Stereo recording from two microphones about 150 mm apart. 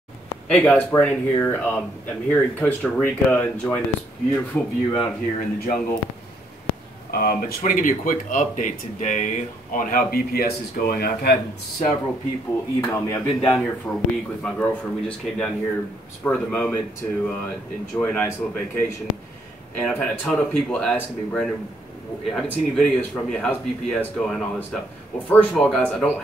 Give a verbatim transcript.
Hey guys, Brandon here. Um, I'm here in Costa Rica, enjoying this beautiful view out here in the jungle. Um, I just want to give you a quick update today on how B P S is going. I've had several people email me. I've been down here for a week with my girlfriend. We just came down here spur of the moment to uh, enjoy a nice little vacation. And I've had a ton of people asking me, Brandon, I haven't seen any videos from you. How's B P S going and all this stuff? Well, first of all, guys, I don't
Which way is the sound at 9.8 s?
75° left (ahead or behind).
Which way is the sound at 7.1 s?
90° left.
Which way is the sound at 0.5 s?
10° left (ahead or behind).